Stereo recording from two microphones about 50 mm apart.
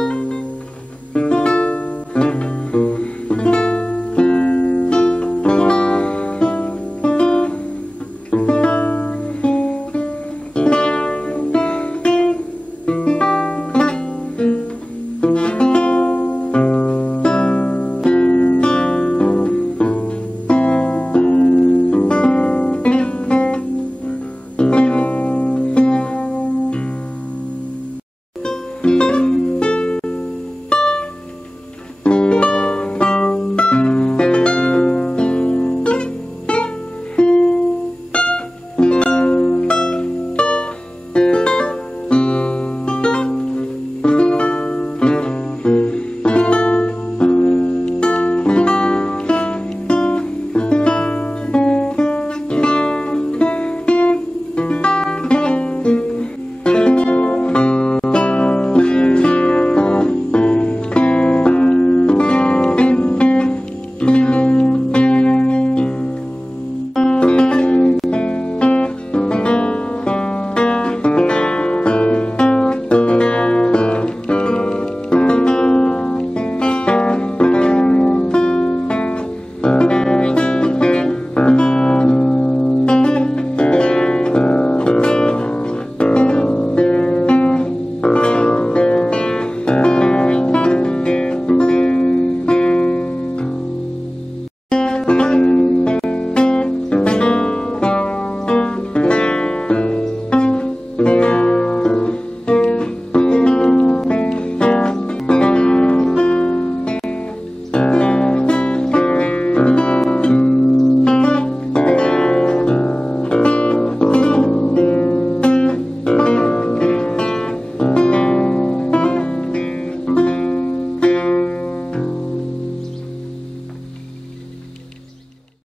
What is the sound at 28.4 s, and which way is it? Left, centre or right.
Music, centre.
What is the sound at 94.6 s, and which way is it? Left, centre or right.
Music, centre.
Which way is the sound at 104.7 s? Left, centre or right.
Centre.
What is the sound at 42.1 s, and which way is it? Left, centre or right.
Music, left.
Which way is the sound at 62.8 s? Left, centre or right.
Left.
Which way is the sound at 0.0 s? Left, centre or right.
Centre.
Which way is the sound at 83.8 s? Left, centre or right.
Centre.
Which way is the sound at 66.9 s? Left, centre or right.
Centre.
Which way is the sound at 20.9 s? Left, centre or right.
Left.